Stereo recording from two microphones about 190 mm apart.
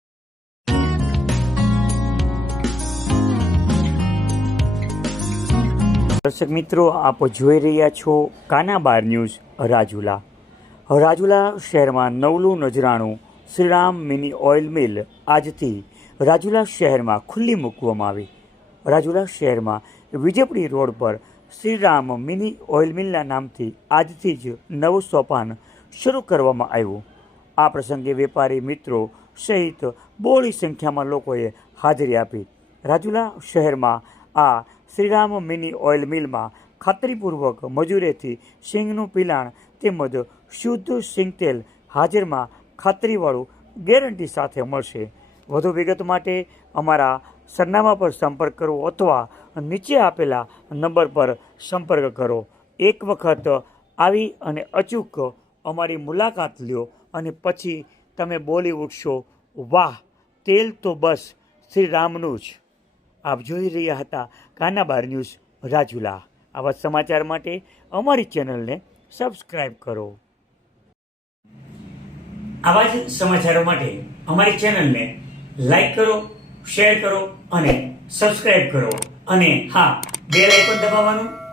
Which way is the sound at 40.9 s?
15° left (ahead or behind).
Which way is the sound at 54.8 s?
20° left (ahead or behind).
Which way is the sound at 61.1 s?
15° left (ahead or behind).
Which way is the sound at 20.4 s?
20° left (ahead or behind).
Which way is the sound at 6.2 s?
15° left (ahead or behind).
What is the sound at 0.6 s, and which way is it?
Music, centre (ahead or behind).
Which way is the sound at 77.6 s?
Centre (ahead or behind).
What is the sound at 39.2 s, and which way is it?
Speech, 20° left (ahead or behind).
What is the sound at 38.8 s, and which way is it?
Speech, 10° left (ahead or behind).